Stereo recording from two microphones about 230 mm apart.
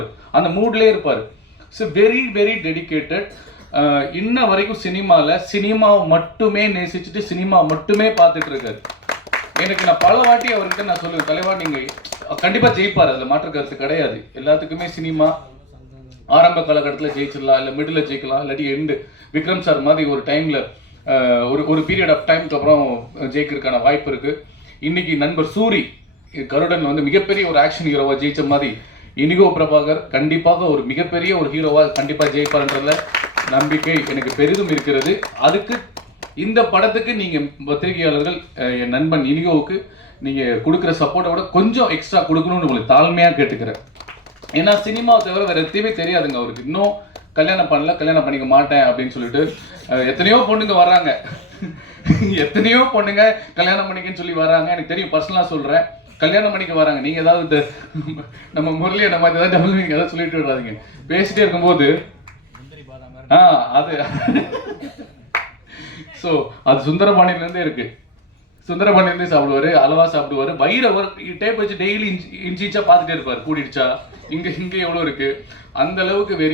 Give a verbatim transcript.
அந்த மூட்லேயே இருப்பார். So very very dedicated. இன்ன வரைக்கும் சினிமாவில் சினிமாவை மட்டுமே நேசிச்சுட்டு சினிமா மட்டுமே பார்த்துட்டு இருக்காரு. எனக்கு நான் பல வாட்டி அவர்கிட்ட நான் சொல்லுவேன், தலைவா நீங்கள் கண்டிப்பாக ஜெயிப்பார், அதில் மாற்று கருத்து கிடையாது. எல்லாத்துக்குமே சினிமா ஆரம்ப காலகட்டத்தில் ஜெயிச்சிடலாம், இல்லை மிடில் ஜெயிக்கலாம், இல்லாட்டி எண்டு விக்ரம் சார் மாதிரி ஒரு டைமில் ஒரு ஒரு பீரியட் ஆஃப் டைமுக்கு அப்புறம் ஜெயிக்கிறதுக்கான வாய்ப்பு இருக்குது. இன்றைக்கி நண்பர் சூரி கருடன் வந்து மிகப்பெரிய ஒரு ஆக்ஷன் ஹீரோவாக ஜெயித்த மாதிரி இனிகோ பிரபாகர் கண்டிப்பாக ஒரு மிகப்பெரிய ஒரு ஹீரோவாக கண்டிப்பாக ஜெயிப்பார்ன்றதுல நம்பிக்கை எனக்கு பெரிதும் இருக்கிறது. அதுக்கு இந்த படத்துக்கு நீங்கள் பத்திரிகையாளர்கள் என் நண்பன் இனிகோவுக்கு நீங்கள் கொடுக்குற சப்போர்ட்டை விட கொஞ்சம் எக்ஸ்ட்ரா கொடுக்கணும்னு உங்களுக்கு தாழ்மையாக கேட்டுக்கிறேன். ஏன்னா சினிமாவை தவிர வேறு எதுவுமே தெரியாதுங்க அவருக்கு. இன்னும் கல்யாணம் பண்ணல, கல்யாணம் பண்ணிக்க மாட்டேன் அப்படின்னு சொல்லிட்டு எத்தனையோ பொண்ணுங்க வர்றாங்க, எத்தனையோ பொண்ணுங்க கல்யாணம் பண்ணிக்கன்னு சொல்லி வர்றாங்க. எனக்கு தெரியும், பர்சனலாக சொல்கிறேன், கல்யாணம் பண்ணிக்க வராங்க. நீங்கள் ஏதாவது நம்ம முரளியை நம்ம ஏதாவது டபுள் மீனிங் ஏதாவது சொல்லிட்டு விடாதீங்க. பேசிட்டே இருக்கும்போது ஆ அது ஸோ அது சுந்தரபாண்டியிலேருந்தே இருக்கு. சுந்தரபாண்டியிலேருந்தே சாப்பிடுவார், அளவா சாப்பிடுவார், வயிறை டேப் வச்சு டெய்லி இன்ச் இன்ச்சா பார்த்துட்டே இருப்பார். கூடிடுச்சா, இங்கே இங்கே எவ்வளோ இருக்குது, அந்த அளவுக்கு வெறி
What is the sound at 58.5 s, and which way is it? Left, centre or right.
Speech, left.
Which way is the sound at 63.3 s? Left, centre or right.
Left.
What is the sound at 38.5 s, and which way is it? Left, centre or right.
Speech, left.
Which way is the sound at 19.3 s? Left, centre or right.
Left.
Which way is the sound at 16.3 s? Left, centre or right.
Left.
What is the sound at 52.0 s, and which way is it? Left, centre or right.
Speech, left.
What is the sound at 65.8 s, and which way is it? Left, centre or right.
Speech, left.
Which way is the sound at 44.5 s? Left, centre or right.
Left.